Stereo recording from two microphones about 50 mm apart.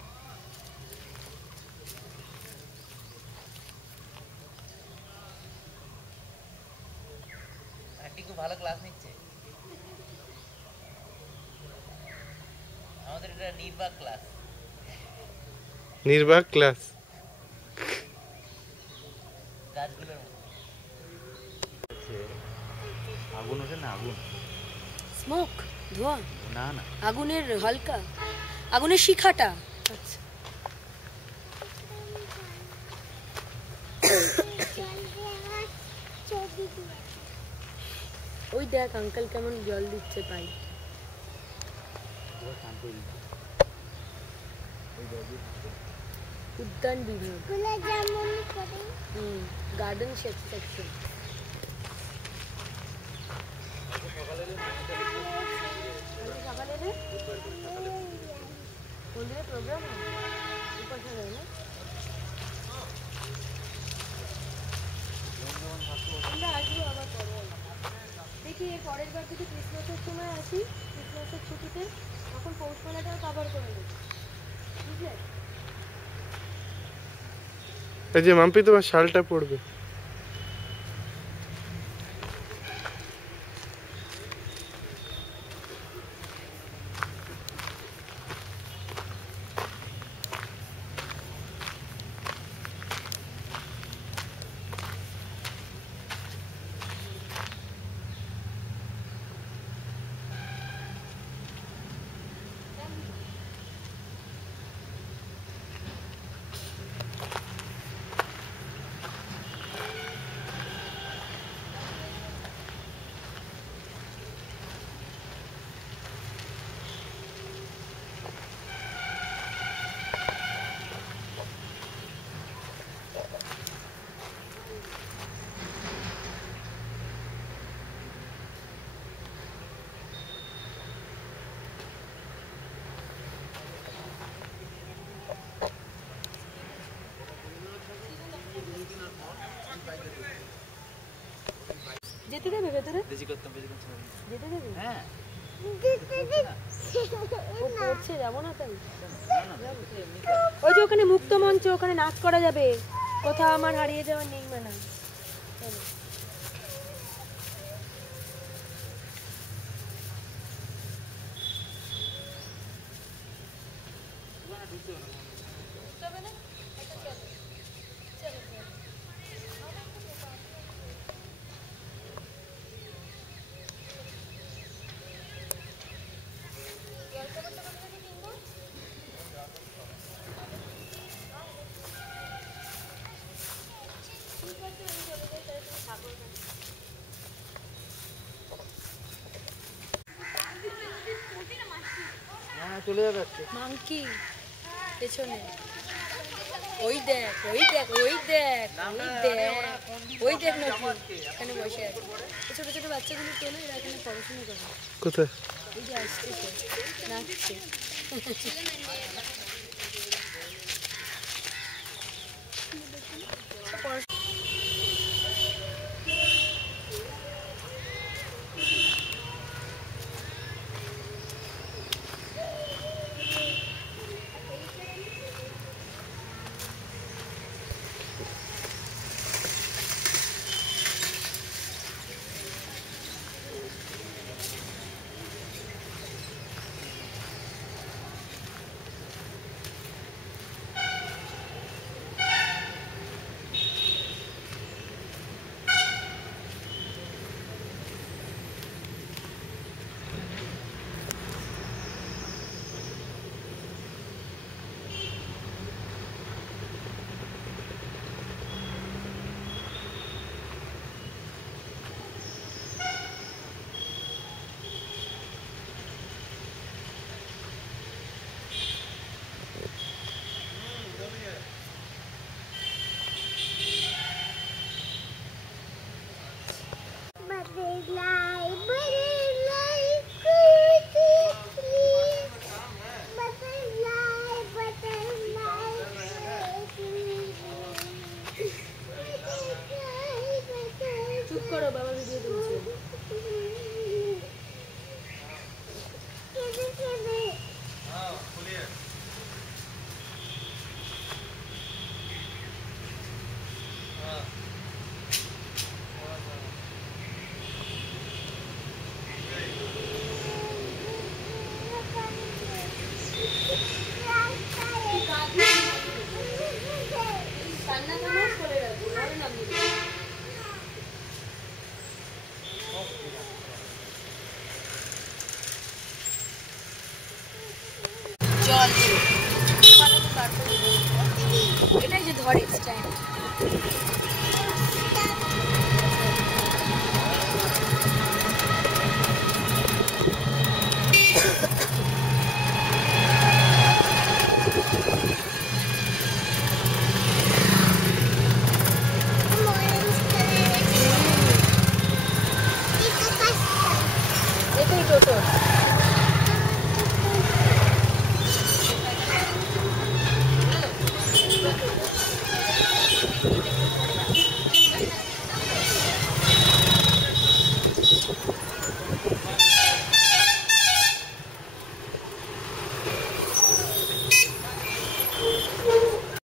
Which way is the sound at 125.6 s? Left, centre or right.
Right.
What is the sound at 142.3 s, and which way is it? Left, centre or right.
Speech, left.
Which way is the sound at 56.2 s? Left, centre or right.
Left.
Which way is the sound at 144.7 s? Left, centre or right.
Left.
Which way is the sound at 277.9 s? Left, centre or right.
Left.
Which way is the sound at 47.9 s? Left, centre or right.
Left.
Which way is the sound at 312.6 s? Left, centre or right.
Centre.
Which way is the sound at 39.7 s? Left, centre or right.
Right.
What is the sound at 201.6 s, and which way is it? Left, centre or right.
Speech, centre.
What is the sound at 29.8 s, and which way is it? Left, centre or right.
Speech, centre.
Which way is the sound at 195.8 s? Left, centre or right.
Centre.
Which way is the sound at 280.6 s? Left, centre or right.
Left.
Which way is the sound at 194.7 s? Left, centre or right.
Left.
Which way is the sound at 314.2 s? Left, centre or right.
Centre.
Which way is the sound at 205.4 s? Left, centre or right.
Left.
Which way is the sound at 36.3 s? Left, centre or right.
Centre.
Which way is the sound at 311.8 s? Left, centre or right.
Centre.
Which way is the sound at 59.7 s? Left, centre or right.
Left.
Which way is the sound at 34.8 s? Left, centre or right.
Left.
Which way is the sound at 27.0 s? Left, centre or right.
Centre.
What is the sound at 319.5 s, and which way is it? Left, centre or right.
Toot, centre.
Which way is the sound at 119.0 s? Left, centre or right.
Left.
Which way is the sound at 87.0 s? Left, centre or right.
Centre.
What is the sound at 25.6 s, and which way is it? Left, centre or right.
Speech, centre.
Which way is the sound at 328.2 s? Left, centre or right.
Centre.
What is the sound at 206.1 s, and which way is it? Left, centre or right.
Speech, centre.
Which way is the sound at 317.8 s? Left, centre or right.
Centre.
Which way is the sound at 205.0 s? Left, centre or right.
Centre.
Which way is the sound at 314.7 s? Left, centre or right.
Centre.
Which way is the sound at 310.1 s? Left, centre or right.
Centre.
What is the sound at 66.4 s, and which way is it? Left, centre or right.
Speech, centre.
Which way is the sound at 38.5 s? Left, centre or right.
Right.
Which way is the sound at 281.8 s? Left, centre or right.
Centre.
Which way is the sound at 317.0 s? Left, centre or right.
Centre.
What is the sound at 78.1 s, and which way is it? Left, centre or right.
Speech, centre.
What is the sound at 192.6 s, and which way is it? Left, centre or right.
Speech, left.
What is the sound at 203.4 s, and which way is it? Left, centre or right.
Speech, centre.